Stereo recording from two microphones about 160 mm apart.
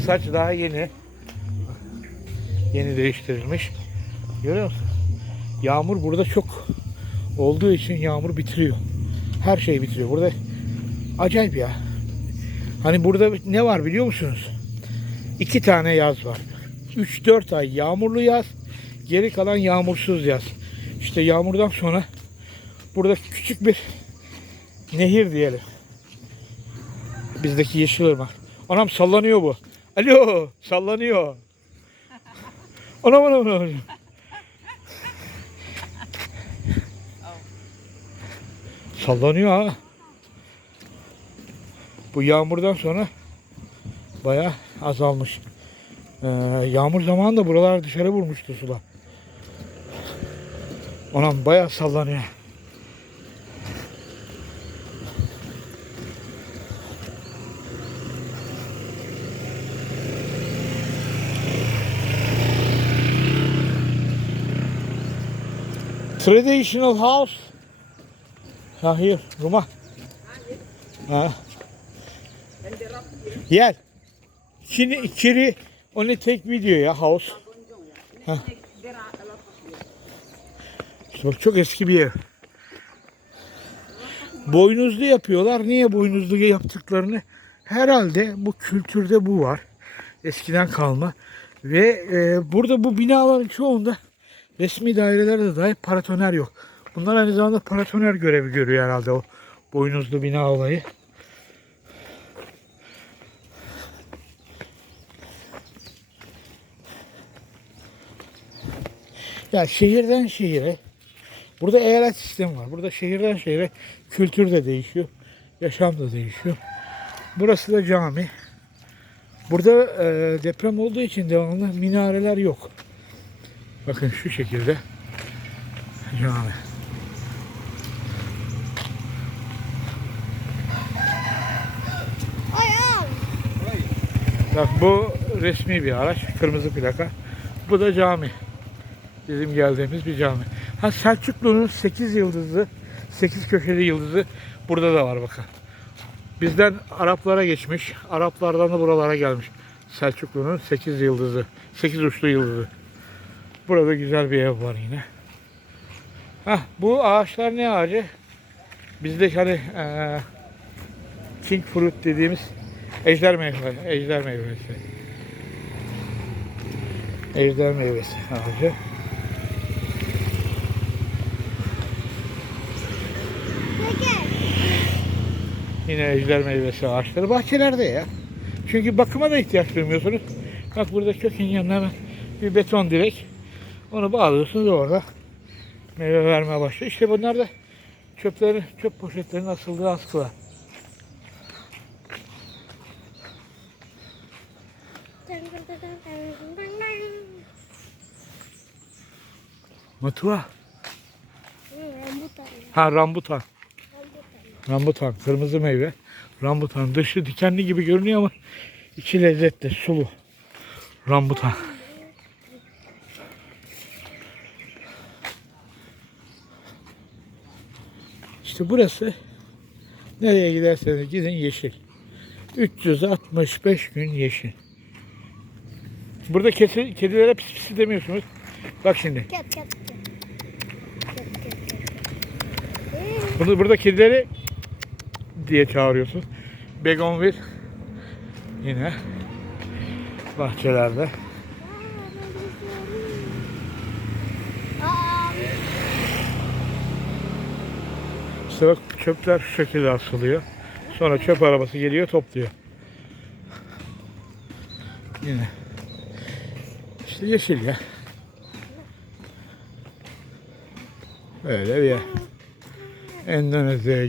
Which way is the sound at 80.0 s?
40° left (ahead or behind).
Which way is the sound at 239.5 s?
5° left (ahead or behind).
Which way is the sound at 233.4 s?
5° left (ahead or behind).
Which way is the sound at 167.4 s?
25° left (ahead or behind).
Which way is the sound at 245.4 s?
90° left.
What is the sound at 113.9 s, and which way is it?
Speech, 30° left (ahead or behind).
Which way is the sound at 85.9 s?
55° left (ahead or behind).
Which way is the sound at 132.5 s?
45° left (ahead or behind).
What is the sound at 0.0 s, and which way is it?
Speech, 20° left (ahead or behind).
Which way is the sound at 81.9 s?
25° left (ahead or behind).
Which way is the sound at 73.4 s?
45° left (ahead or behind).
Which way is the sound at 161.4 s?
15° left (ahead or behind).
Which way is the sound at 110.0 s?
40° left (ahead or behind).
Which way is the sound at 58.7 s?
30° right (ahead or behind).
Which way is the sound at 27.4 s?
25° left (ahead or behind).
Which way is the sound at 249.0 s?
15° left (ahead or behind).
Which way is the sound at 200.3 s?
10° left (ahead or behind).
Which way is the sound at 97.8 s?
10° left (ahead or behind).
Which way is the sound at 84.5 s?
45° left (ahead or behind).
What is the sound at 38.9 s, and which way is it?
Speech, 20° left (ahead or behind).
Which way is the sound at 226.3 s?
10° left (ahead or behind).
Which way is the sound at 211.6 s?
20° right (ahead or behind).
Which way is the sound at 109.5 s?
25° left (ahead or behind).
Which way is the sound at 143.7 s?
5° left (ahead or behind).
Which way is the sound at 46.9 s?
20° left (ahead or behind).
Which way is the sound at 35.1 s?
25° left (ahead or behind).